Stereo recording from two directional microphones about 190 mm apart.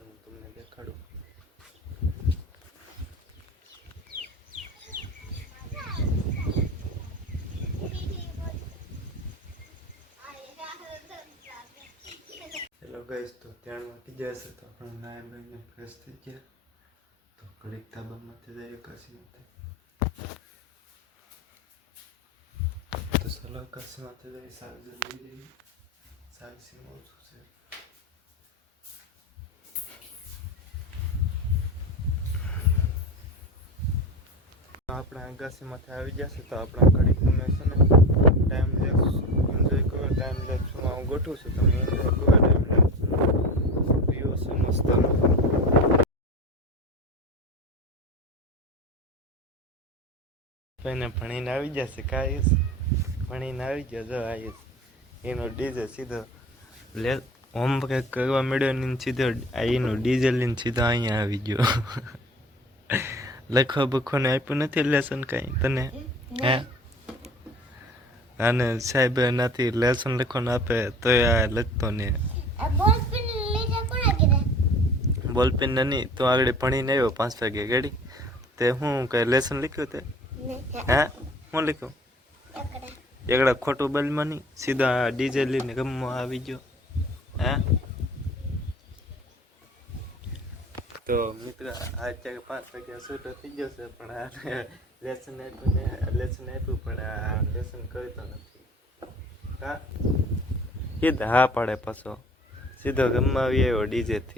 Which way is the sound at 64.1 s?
15° right (ahead or behind).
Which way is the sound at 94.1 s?
5° left (ahead or behind).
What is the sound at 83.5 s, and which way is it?
Speech, 15° right (ahead or behind).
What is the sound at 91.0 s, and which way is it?
Speech, 45° right (ahead or behind).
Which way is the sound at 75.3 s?
20° right (ahead or behind).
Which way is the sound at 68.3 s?
15° right (ahead or behind).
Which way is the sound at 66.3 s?
30° right (ahead or behind).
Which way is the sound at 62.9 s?
15° right (ahead or behind).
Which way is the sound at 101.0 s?
10° left (ahead or behind).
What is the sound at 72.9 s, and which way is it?
Child singing, 30° right (ahead or behind).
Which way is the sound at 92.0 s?
Centre (ahead or behind).